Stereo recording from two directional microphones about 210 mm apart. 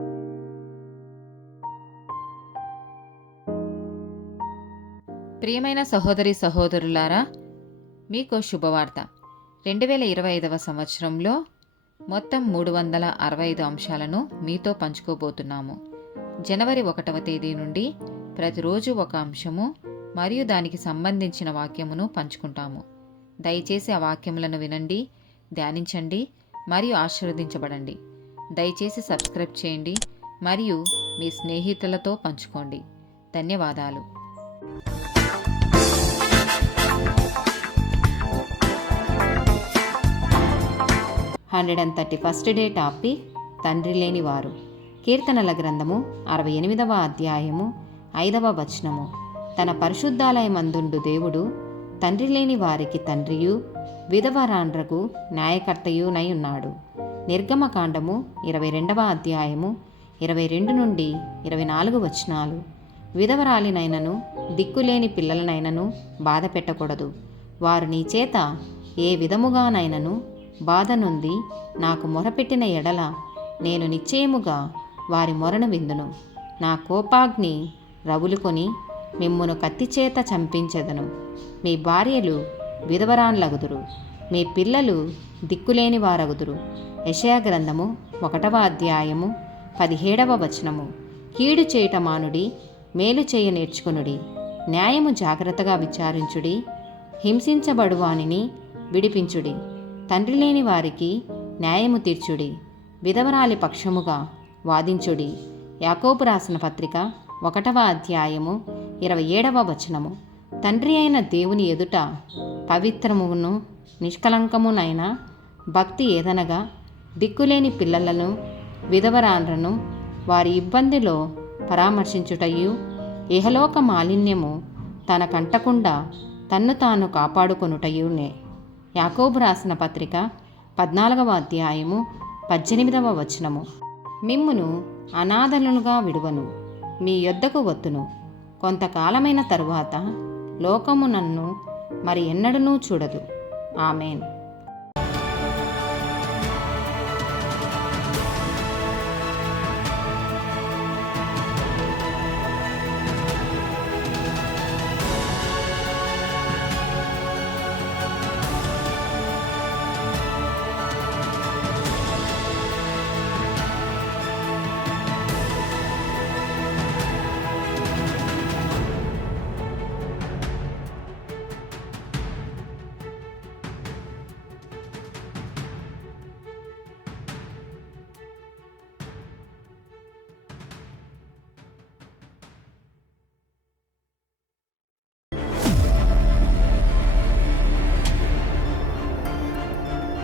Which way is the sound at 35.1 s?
Centre (ahead or behind).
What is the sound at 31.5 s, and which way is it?
Speech, 40° left (ahead or behind).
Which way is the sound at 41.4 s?
30° left (ahead or behind).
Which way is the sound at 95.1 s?
25° left (ahead or behind).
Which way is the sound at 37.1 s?
Centre (ahead or behind).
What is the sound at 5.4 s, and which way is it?
A woman's voice, 40° left (ahead or behind).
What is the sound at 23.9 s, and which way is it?
Speech, 40° left (ahead or behind).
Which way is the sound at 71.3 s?
30° left (ahead or behind).